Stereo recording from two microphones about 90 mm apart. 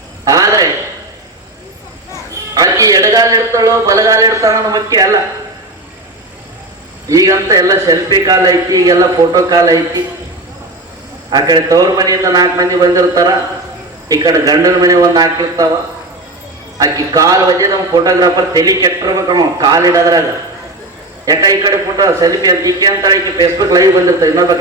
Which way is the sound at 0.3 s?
40° right (ahead or behind).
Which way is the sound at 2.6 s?
40° right (ahead or behind).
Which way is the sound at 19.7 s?
40° right (ahead or behind).